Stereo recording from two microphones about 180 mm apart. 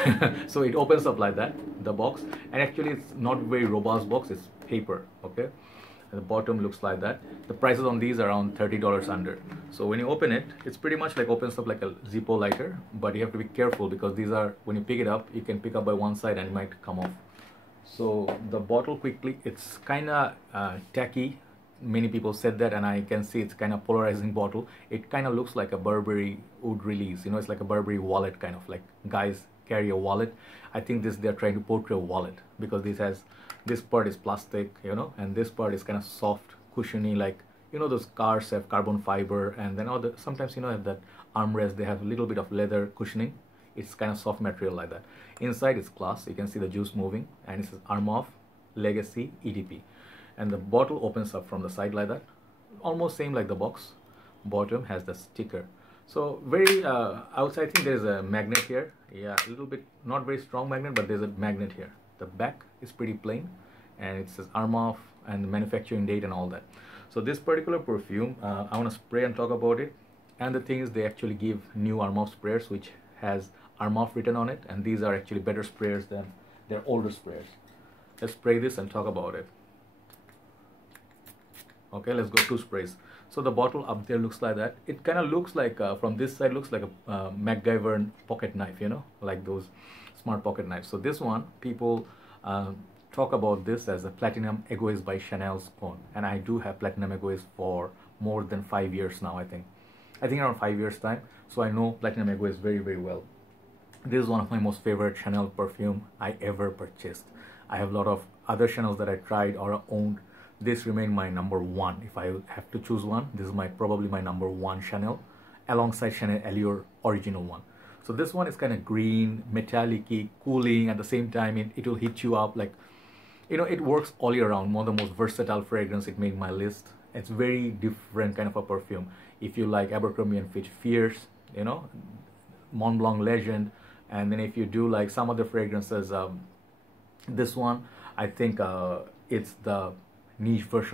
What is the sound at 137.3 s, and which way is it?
Speech, 10° right (ahead or behind).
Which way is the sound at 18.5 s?
10° left (ahead or behind).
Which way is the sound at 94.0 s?
10° right (ahead or behind).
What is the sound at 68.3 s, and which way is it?
Speech, 10° right (ahead or behind).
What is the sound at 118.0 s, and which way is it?
Speech, 15° right (ahead or behind).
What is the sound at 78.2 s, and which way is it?
Speech, 5° right (ahead or behind).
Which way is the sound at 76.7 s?
35° left (ahead or behind).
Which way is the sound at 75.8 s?
20° left (ahead or behind).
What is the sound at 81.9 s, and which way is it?
Speech, centre (ahead or behind).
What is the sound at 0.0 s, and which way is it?
Speech, centre (ahead or behind).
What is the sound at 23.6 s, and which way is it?
Speech, 5° right (ahead or behind).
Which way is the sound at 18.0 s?
20° left (ahead or behind).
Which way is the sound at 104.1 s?
5° left (ahead or behind).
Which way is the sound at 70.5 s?
Centre (ahead or behind).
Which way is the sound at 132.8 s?
10° right (ahead or behind).